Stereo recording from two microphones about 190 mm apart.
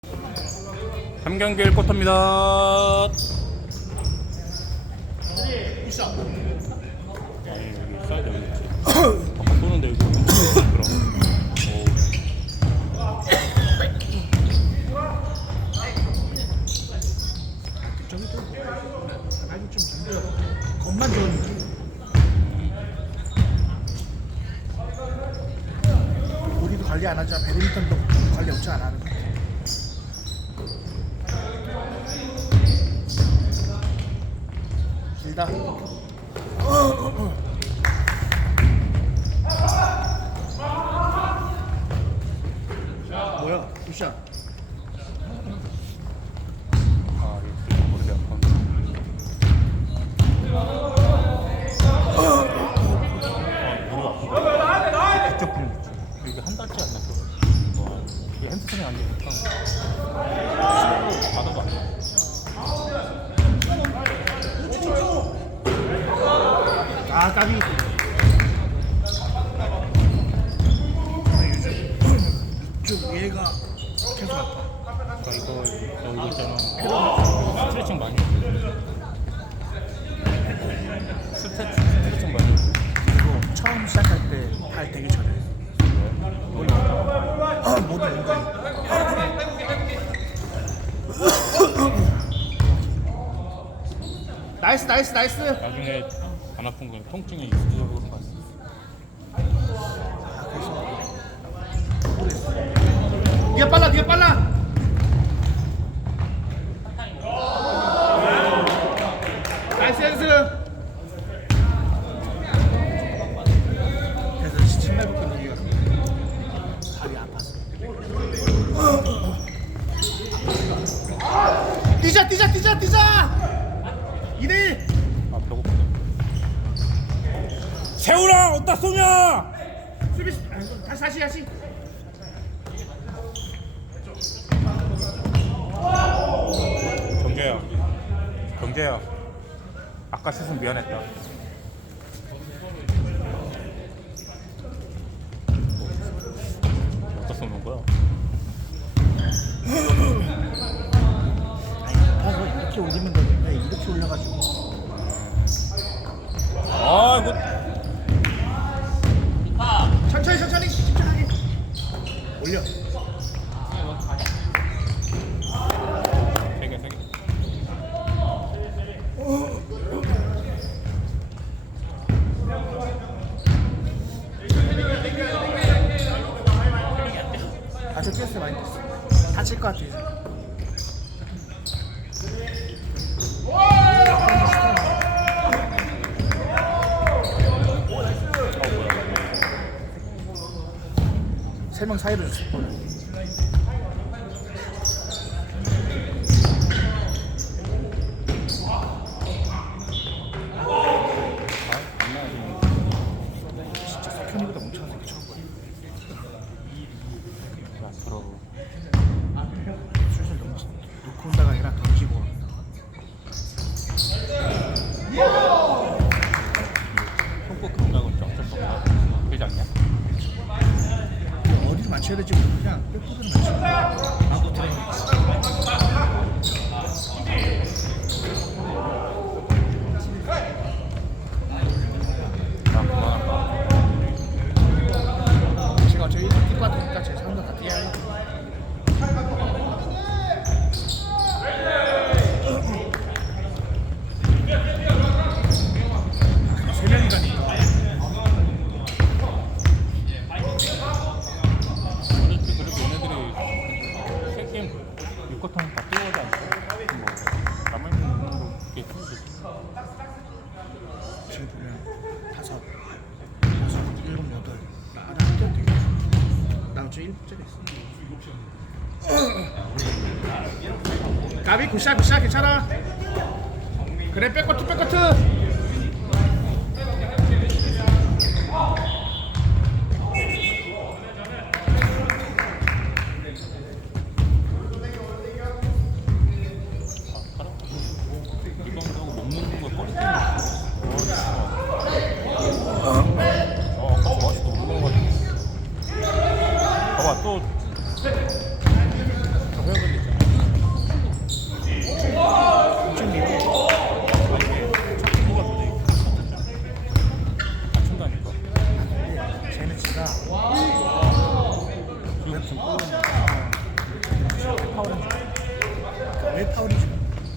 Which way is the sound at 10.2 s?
20° right (ahead or behind).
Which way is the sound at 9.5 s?
10° right (ahead or behind).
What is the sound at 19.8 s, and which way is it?
Basketball bounce, 25° right (ahead or behind).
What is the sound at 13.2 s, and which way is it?
Basketball bounce, 60° right (ahead or behind).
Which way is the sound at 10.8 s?
45° right (ahead or behind).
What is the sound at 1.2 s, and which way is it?
Speech, 10° left (ahead or behind).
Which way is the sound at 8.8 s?
20° right (ahead or behind).